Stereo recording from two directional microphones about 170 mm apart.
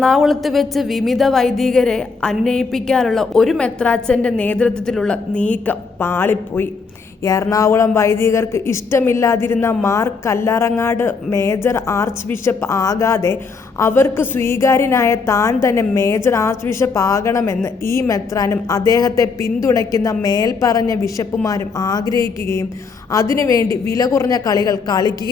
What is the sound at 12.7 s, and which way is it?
A woman's voice, 20° left (ahead or behind).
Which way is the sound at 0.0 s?
Centre (ahead or behind).